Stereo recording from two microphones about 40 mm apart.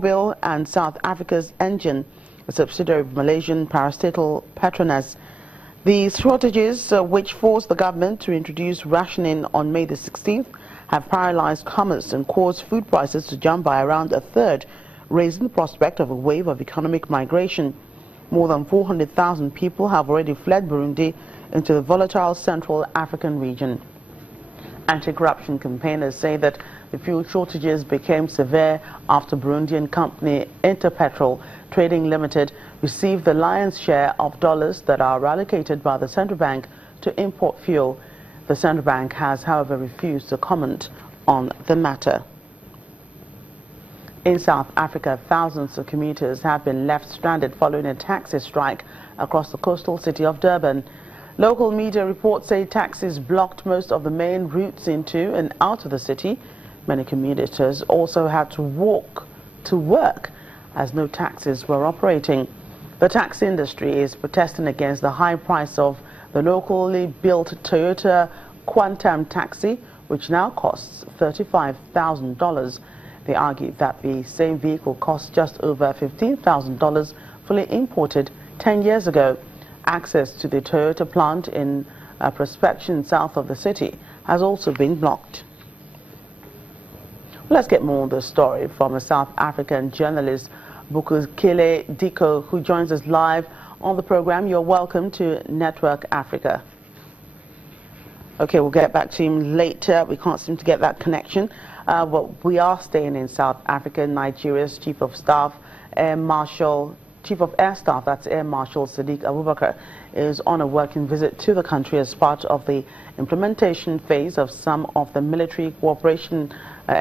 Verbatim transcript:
Bill and South Africa's Engen, a subsidiary of Malaysian parastatal Petronas. The shortages, uh, which forced the government to introduce rationing on May the sixteenth, have paralyzed commerce and caused food prices to jump by around a third, raising the prospect of a wave of economic migration. More than four hundred thousand people have already fled Burundi into the volatile Central African region. Anti-corruption campaigners say that the fuel shortages became severe after Burundian company Interpetrol Trading Limited received the lion's share of dollars that are allocated by the central bank to import fuel. The central bank has, however, refused to comment on the matter. In South Africa, thousands of commuters have been left stranded following a taxi strike across the coastal city of Durban. Local media reports say taxis blocked most of the main routes into and out of the city. Many commuters also had to walk to work as no taxis were operating. The taxi industry is protesting against the high price of the locally built Toyota Quantum taxi, which now costs thirty-five thousand dollars. They argue that the same vehicle costs just over fifteen thousand dollars fully imported ten years ago. Access to the Toyota plant in uh, Prospection south of the city has also been blocked. Let's get more on the story from a South African journalist, Bukukile Diko, who joins us live on the program. You're welcome to Network Africa. Okay, we'll get back to him later. We can't seem to get that connection. Uh, but we are staying in South Africa. Nigeria's Chief of Staff, Air Marshal, Chief of Air Staff, that's Air Marshal Sadiq Abubakar, is on a working visit to the country as part of the implementation phase of some of the military cooperation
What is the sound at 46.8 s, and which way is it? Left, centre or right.
Speech, right.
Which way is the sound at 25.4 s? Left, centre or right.
Right.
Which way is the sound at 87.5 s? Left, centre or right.
Right.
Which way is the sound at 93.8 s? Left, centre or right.
Right.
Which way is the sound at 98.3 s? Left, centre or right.
Right.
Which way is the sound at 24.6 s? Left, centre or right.
Right.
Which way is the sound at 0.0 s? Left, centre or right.
Right.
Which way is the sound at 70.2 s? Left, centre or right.
Right.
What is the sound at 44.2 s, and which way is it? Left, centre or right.
A woman's voice, right.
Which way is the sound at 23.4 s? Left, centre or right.
Right.